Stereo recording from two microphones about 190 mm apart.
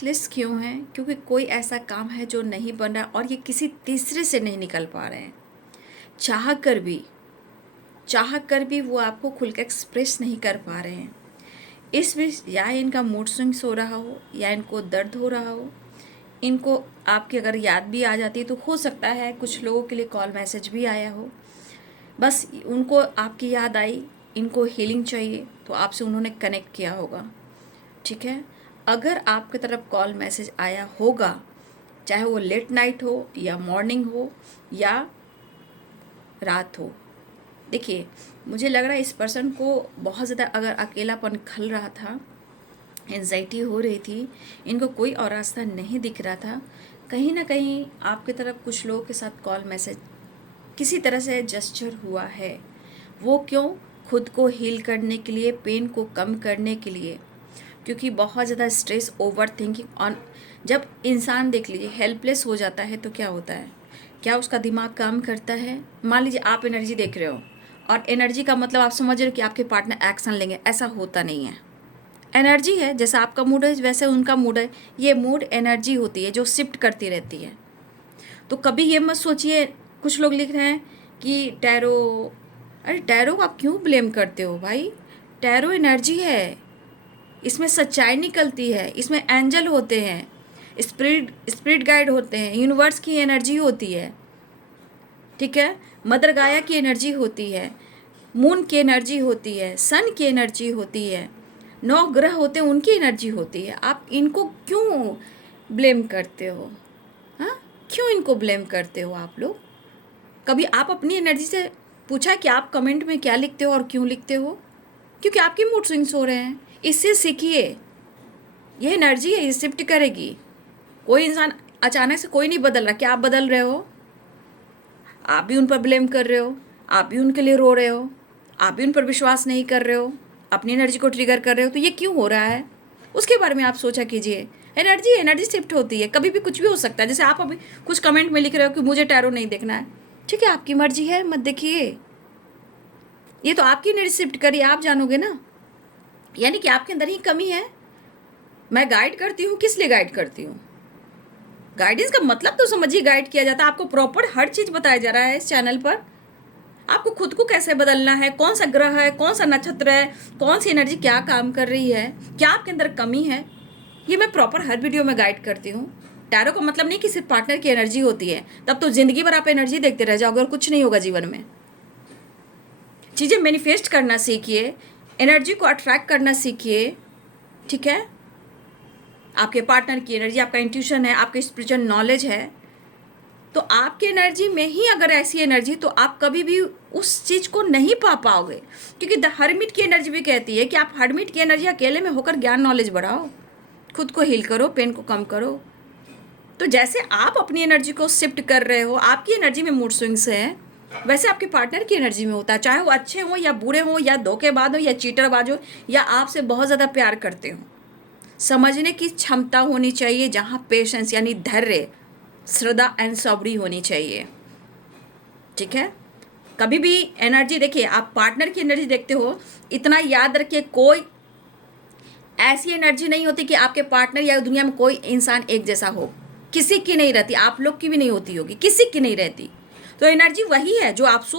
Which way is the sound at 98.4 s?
70° right (ahead or behind).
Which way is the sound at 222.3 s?
65° right (ahead or behind).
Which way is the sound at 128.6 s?
55° right (ahead or behind).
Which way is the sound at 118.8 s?
55° right (ahead or behind).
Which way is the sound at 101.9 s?
70° right (ahead or behind).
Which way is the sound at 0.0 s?
70° right (ahead or behind).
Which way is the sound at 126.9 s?
60° right (ahead or behind).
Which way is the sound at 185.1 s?
55° right (ahead or behind).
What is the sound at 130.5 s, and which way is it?
A woman's voice, 60° right (ahead or behind).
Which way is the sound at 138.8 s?
60° right (ahead or behind).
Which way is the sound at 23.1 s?
70° right (ahead or behind).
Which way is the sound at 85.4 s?
65° right (ahead or behind).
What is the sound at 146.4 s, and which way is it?
A woman's voice, 55° right (ahead or behind).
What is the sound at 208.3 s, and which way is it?
A woman's voice, 55° right (ahead or behind).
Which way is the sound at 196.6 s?
60° right (ahead or behind).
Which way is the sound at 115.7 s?
50° right (ahead or behind).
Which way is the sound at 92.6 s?
60° right (ahead or behind).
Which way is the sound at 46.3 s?
70° right (ahead or behind).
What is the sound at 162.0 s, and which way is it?
A woman's voice, 60° right (ahead or behind).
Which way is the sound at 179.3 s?
55° right (ahead or behind).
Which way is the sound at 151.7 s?
50° right (ahead or behind).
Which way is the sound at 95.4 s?
50° right (ahead or behind).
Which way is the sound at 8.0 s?
70° right (ahead or behind).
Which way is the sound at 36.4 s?
70° right (ahead or behind).